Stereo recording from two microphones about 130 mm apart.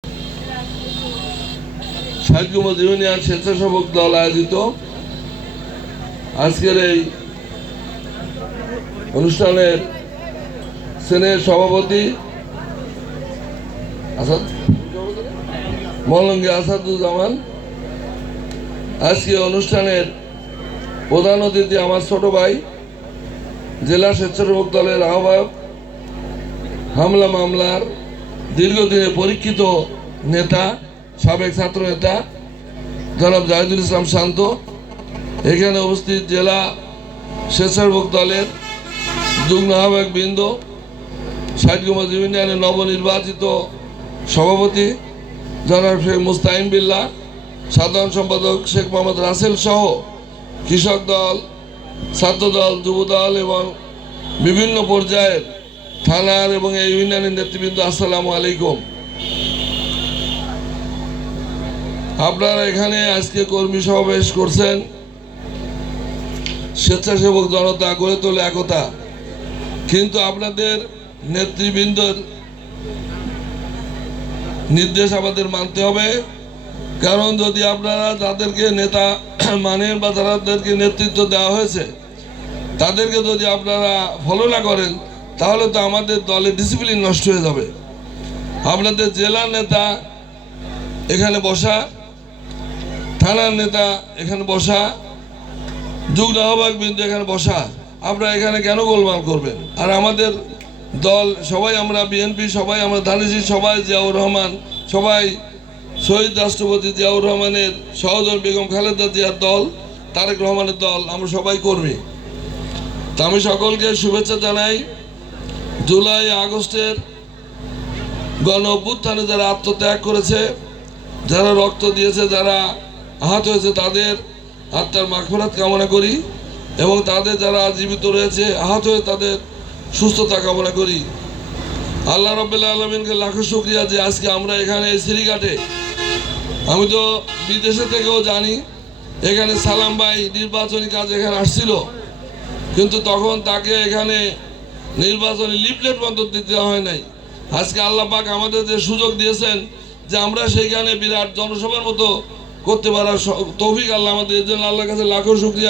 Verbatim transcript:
সাইকুমত union স্বেচ্ছাসেবক দল আয়োজিত আজকের এই অনুষ্ঠানের সেনের সভাপতি আসাদ মলঙ্গি আসাদুজ্জামান, আজকে অনুষ্ঠানের প্রধান অতিথি আমার ছোট ভাই জেলা স্বেচ্ছাসেবক দলের আহ্বায়ক, হামলা মামলার দীর্ঘদিনের পরীক্ষিত নেতা, সাবেক ছাত্র নেতা জনাব জাহিদুল ইসলাম শান্ত, এখানে উপস্থিত জেলা স্বেচ্ছাসেবক দলের যুগ্ম আহ্বায়ক বৃন্দ, সাইকুমত ইউনিয়নের নবনির্বাচিত সভাপতি জনাব শেখ মুস্তাহিন বিল্লাহ, সাধারণ সম্পাদক শেখ মোহাম্মদ রাসেল সহ কৃষক দল, ছাত্র দল, যুব দল এবং বিভিন্ন পর্যায়ের থানার এবং এই ইউনিয়নের নেতৃবৃন্দ, আসসালামু আলাইকুম। আপনারা এখানে আজকে কর্মী সমাবেশ করছেন, স্বেচ্ছাসেবক জনতা গড়ে তোলে একতা, কিন্তু আপনাদের নেতৃবৃন্দের নির্দেশ আমাদের মানতে হবে। কারণ যদি আপনারা যাদেরকে নেতা মানেন বা যাদেরকে নেতৃত্ব দেওয়া হয়েছে তাদেরকে যদি আপনারা ফলো না করেন তাহলে তো আমাদের দলের ডিসিপ্লিন নষ্ট হয়ে যাবে। আপনাদের জেলার নেতা এখানে বসা, থানার নেতা এখানে বসা, যুগ্ম আহ্বায়ক বৃন্দ এখানে বসা, আপনারা এখানে কেন গোলমাল করবেন? আর আমাদের দল সবাই আমরা বিএনপি, সবাই আমরা ধানেশী, সবাই জিয়াউর রহমান, সবাই শহীদ রাষ্ট্রপতি জিয়াউর রহমানের সহোদর বেগম খালেদা জিয়ার দল, তারেক রহমানের দল, আমরা সবাই কর্মী। তা আমি সকলকে শুভেচ্ছা জানাই। জুলাই আগস্টের গণ অভ্যুত্থানে যারা আত্মত্যাগ করেছে, যারা রক্ত দিয়েছে, যারা আহত হয়েছে, তাদের আত্মার মাগফিরাত কামনা করি এবং তাদের যারা জীবিত রয়েছে, আহত হয়ে তাদের সুস্থতা কামনা করি। আল্লাহ রাব্বুল আলামিনকে লাখো শুকরিয়া যে আজকে আমরা এখানে শ্রীঘাটে, আমি তো বিদেশে থেকেও জানি এখানে সালাম ভাই নির্বাচনী কাজ এখানে আসছিল, কিন্তু তখন তাকে এখানে নির্বাচনী লিফলেট বন্ধ দিতে হয় নাই। আজকে আল্লাহ পাক আমাদের যে সুযোগ দিয়েছেন যে আমরা সেইখানে বিরাট জনসভার মতো করতে পারার তৌফিক আল্লাহ আমাদের, এর জন্য আল্লাহর কাছে লাখো শুকরিয়া।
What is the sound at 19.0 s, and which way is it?
A man's voice, 20° left (ahead or behind).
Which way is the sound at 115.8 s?
45° left (ahead or behind).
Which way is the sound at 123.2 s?
45° left (ahead or behind).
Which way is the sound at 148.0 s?
45° left (ahead or behind).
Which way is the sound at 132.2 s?
45° left (ahead or behind).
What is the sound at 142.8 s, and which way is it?
A man's voice, 50° left (ahead or behind).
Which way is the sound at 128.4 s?
45° left (ahead or behind).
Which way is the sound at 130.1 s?
50° left (ahead or behind).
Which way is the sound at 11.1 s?
20° left (ahead or behind).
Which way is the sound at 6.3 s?
15° left (ahead or behind).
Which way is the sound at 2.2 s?
20° left (ahead or behind).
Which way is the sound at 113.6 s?
45° left (ahead or behind).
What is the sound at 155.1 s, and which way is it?
A man's voice, 45° left (ahead or behind).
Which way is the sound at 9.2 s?
15° left (ahead or behind).